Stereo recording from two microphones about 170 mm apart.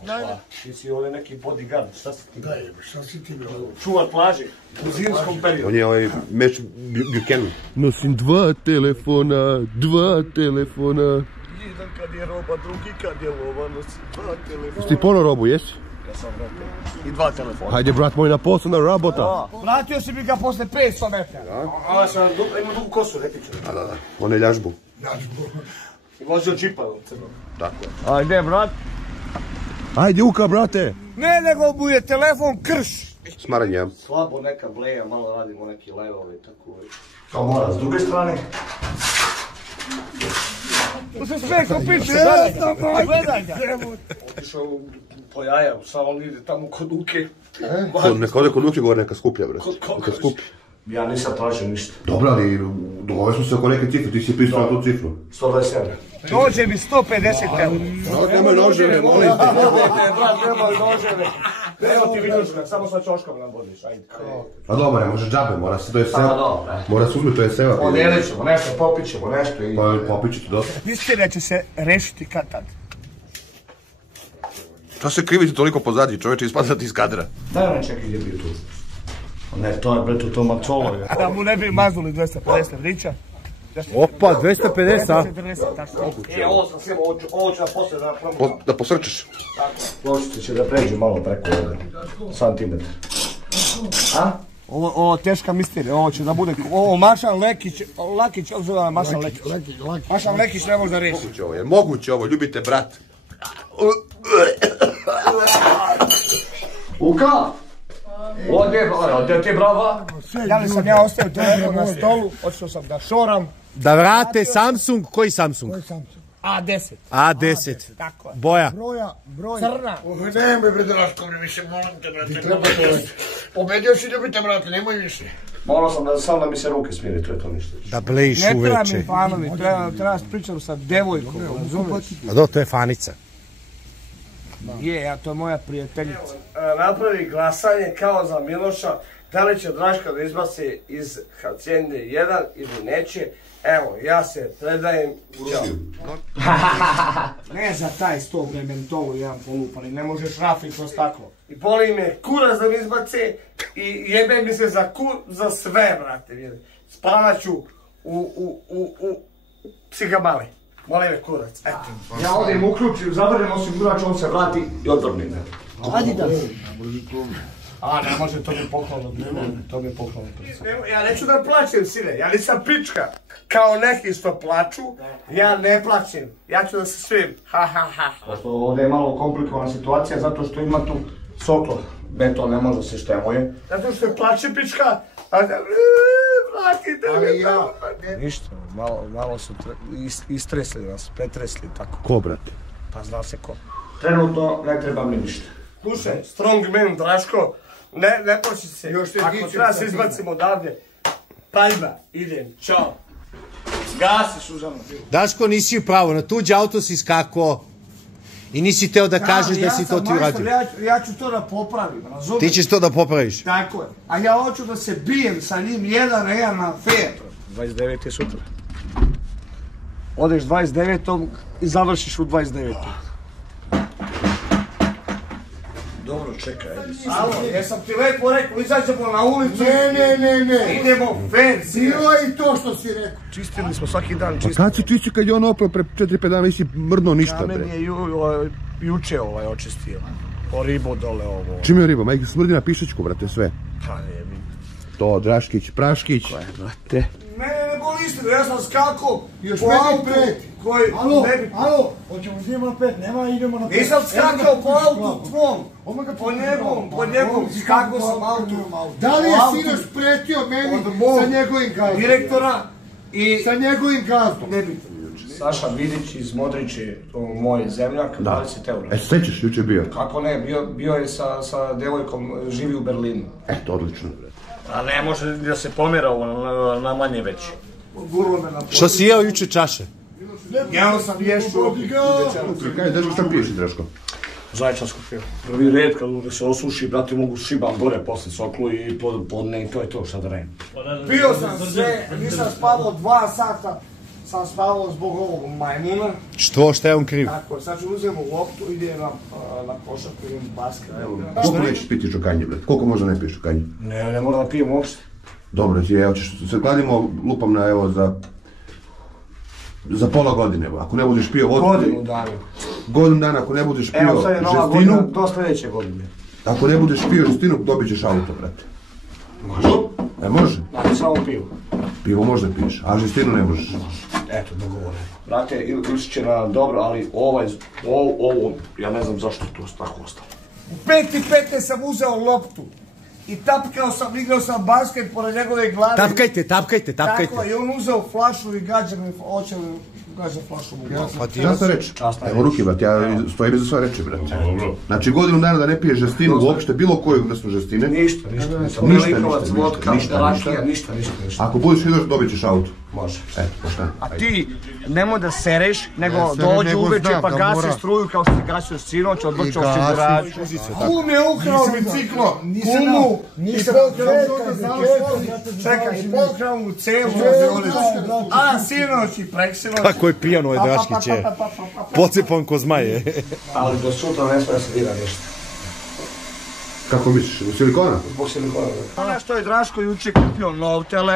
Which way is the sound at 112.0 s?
35° right (ahead or behind).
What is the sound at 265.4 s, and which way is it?
A man's voice, centre (ahead or behind).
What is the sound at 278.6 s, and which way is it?
A man's voice, 5° right (ahead or behind).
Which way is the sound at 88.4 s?
5° right (ahead or behind).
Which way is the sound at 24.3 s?
20° left (ahead or behind).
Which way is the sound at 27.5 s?
Centre (ahead or behind).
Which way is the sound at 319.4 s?
Centre (ahead or behind).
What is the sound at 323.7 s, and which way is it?
Speech, centre (ahead or behind).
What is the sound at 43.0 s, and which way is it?
A man's voice, 30° right (ahead or behind).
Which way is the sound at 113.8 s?
10° right (ahead or behind).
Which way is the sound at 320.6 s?
Centre (ahead or behind).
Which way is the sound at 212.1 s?
5° right (ahead or behind).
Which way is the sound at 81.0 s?
10° right (ahead or behind).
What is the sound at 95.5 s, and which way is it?
Speech, 20° right (ahead or behind).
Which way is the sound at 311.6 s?
Centre (ahead or behind).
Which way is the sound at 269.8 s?
Centre (ahead or behind).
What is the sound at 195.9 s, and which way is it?
Speech, 40° left (ahead or behind).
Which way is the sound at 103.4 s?
5° right (ahead or behind).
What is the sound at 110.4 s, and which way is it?
Speech, 25° right (ahead or behind).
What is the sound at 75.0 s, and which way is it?
Speech, centre (ahead or behind).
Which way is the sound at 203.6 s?
Centre (ahead or behind).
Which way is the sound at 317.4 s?
15° left (ahead or behind).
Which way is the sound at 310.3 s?
20° left (ahead or behind).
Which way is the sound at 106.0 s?
10° right (ahead or behind).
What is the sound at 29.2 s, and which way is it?
Boat, centre (ahead or behind).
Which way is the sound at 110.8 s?
10° right (ahead or behind).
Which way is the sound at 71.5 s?
15° right (ahead or behind).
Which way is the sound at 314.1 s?
Centre (ahead or behind).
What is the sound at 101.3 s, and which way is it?
A man's voice, 5° right (ahead or behind).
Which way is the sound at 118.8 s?
15° left (ahead or behind).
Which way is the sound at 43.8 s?
10° right (ahead or behind).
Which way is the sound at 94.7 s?
20° right (ahead or behind).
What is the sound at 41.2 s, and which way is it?
A man's voice, 30° right (ahead or behind).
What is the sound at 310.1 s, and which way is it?
Speech, centre (ahead or behind).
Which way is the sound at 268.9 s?
15° left (ahead or behind).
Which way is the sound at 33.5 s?
5° right (ahead or behind).